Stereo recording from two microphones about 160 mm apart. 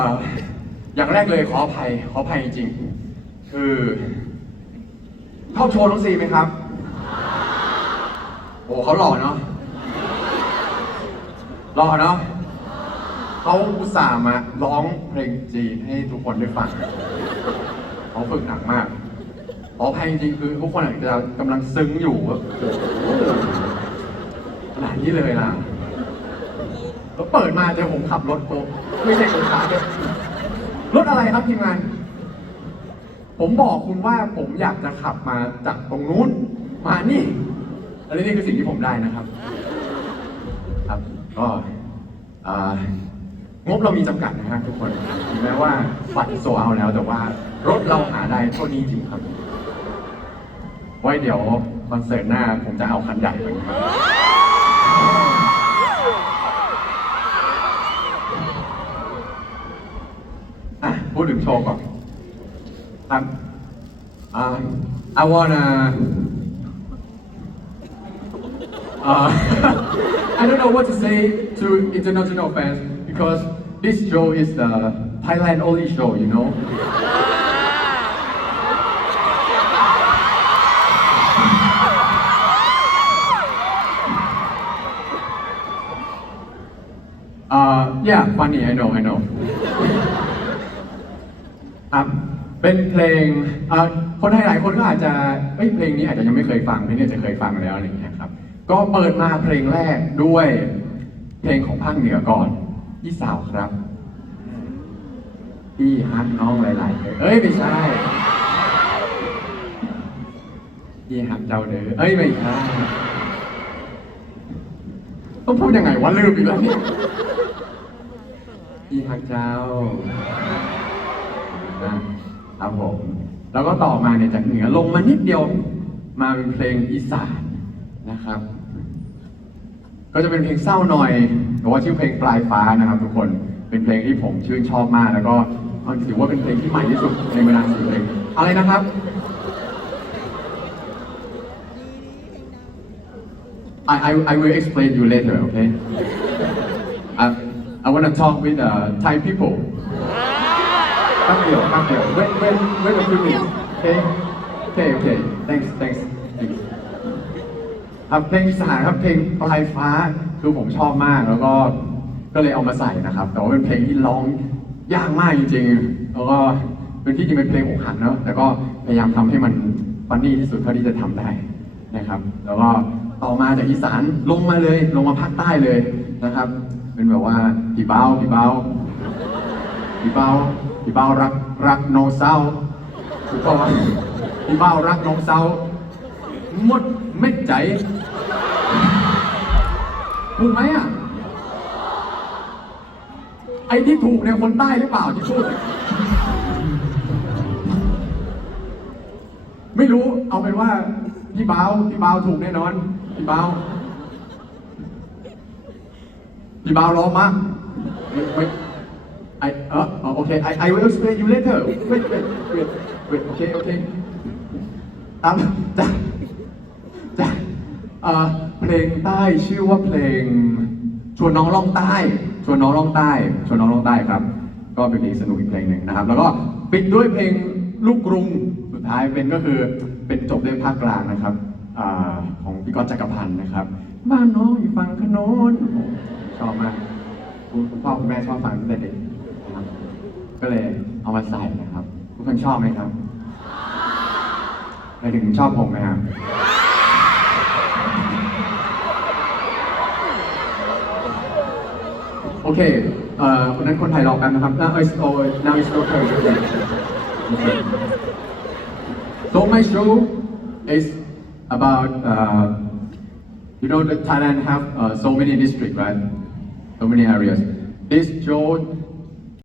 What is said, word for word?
อย่างแรกเลยขออภัยขออภัยจริงคือชอบโชว์น้องซีไหมครับโอ้เขาหล่อเนาะหล่อเนาะเขาอุตส่าห์มาร้องเพลงจีนให้ทุกคนได้ฟังเขาฝึกหนักมากขออภัยจริงคือทุกคนอาจจะกำลังซึ้งอยู่ว่าขนาดนี้เลยล่ะแล้วเปิดมาเจอผมขับรถโป๊ะไม่ใช่รถขาเลยรถอะไรครับทีมงานผมบอกคุณว่าผมอยากจะขับมาจากตรงนู้นมานี่อันนี้นี่คือสิ่งที่ผมได้นะครับครับก็งบเรามีจำกัดนะครับทุกคนถึงแม้ว่าบัตรโซเอาแล้วแต่ว่ารถเราหาได้เท่านี้จริงครับไว้เดี๋ยวคอนเสิร์ตหน้าผมจะเอาคันใหญ่ไปครับอ่ะพูดถึงโชว์ก่อนครับ uh, I wanna uh, I don't know what to say to international fans because this show is the Thailand only show, you know. Uh, yeah, funny, I know, I know. ครับเป็นเพลงคนไทยหลายคนก็อาจจะเอ้ยเพลงนี้อาจจะยังไม่เคยฟังเพลงนี้จะเคยฟังแล้วอะไรอย่างเงี้ยครับก็เปิดมาเพลงแรกด้วยเพลงของภาคเหนือก่อนพี่สาวครับพี่ฮักน้องหลายๆเลยเอ้ยไม่ใช่พี่ฮักเจ้าเด้อเอ้ยไม่ใช่ต้องพูดยังไงวะลืมอีกแล้วเนี่ยพี่ฮักเจ้าครับผมแล้วก็ต่อมาเนี่ยจากเหนือลงมานิดเดียวมาเป็นเพลงอีสานนะครับก็จะเป็นเพลงเศร้าหน่อยแต่ว่าชื่อเพลงปลายฟ้านะครับทุกคนเป็นเพลงที่ผมชื่นชอบมากแล้วก็ถือว่าเป็นเพลงที่ใหม่ที่สุดในบรรดาสี่เพลงอะไรนะครับI I I will explain you later okay I I want to talk with uh, Thai people Thank you, thank you. Wait, wait, wait a few minutes. Okay, okay, okay. Thanks, thanks, thanks. ครับเพลงอีสานครับเพลงปลายฟ้าคือผมชอบมากแล้วก็ก็เลยเอามาใส่นะครับแต่ว่าเป็นเพลงที่ร้องยากมากจริงๆแล้วก็เป็นที่จริงเป็นเพลงอกหักเนาะแต่ก็พยายามทำให้มันฟันนี่ที่สุดเท่าที่จะทำได้นะครับแล้วก็ต่อมาจากอีสานลงมาเลยลงมาภาคใต้เลยนะครับเป็นแบบว่าพี่เบ้าพี่เบ้าพี่เบ้าพี่เบ้ารักรักน้องเศร้าถูกต้องไหมพี่เบ้ารักน้องเศร้าหมดเม็ดใจถูกไหมอ่ะไอ้ที่ถูกเนี่ยคนใต้หรือเปล่าที่พูดไม่รู้เอาเป็นว่าพี่เบ้าพี่เบ้าถูกแน่นอนพี่เบ้าพี่เบ้าร้องมากI uh okay I I will explain you later wait wait wait wait okay okay ครับจะจะอ่าเพลงใต้ชื่อว่าเพลงชวนน้องล่องใต้ชวนน้องล่องใต้ชวนน้องล่องใต้ครับก็เป็นเพลงสนุกอีกเพลงหนึ่งนะครับแล้วก็ปิดด้วยเพลงลูกกรุงสุดท้ายเป็นก็คือเป็นจบด้วยภาคกลางนะครับอ่าของพี่ก๊อตจักรพันธ์นะครับบ้านน้องอยู่ฝั่งขนนชอบมากคุณพ่อคุณแม่ชอบฟังตั้งแต่เด็กก็เลยเอามาใส่นะครับทุกคนชอบไหมครับไปถึงชอบผมไหมครับโอเคเอ่อคนนั้นคนไทยรอกันนะครับ now it's over now it's your turn okay so my show is about uh, you know that Thailand have uh, so many districts right so many areas this show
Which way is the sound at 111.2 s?
15° left (ahead or behind).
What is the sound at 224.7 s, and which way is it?
A man's voice, 10° left (ahead or behind).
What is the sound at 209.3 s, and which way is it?
A man's voice, 15° left (ahead or behind).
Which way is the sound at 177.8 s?
15° left (ahead or behind).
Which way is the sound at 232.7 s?
15° left (ahead or behind).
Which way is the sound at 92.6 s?
15° left (ahead or behind).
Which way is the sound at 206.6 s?
15° left (ahead or behind).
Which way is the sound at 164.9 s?
15° left (ahead or behind).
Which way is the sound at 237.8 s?
15° left (ahead or behind).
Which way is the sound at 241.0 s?
15° left (ahead or behind).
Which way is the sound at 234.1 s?
15° left (ahead or behind).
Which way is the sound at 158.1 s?
15° left (ahead or behind).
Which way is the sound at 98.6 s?
15° left (ahead or behind).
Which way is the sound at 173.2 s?
15° left (ahead or behind).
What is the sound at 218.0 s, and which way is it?
A man's voice, 15° left (ahead or behind).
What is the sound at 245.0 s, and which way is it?
A man's voice, 15° left (ahead or behind).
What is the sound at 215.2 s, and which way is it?
A man's voice, 15° left (ahead or behind).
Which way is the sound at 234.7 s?
15° left (ahead or behind).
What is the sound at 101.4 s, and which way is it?
A man's voice, 15° left (ahead or behind).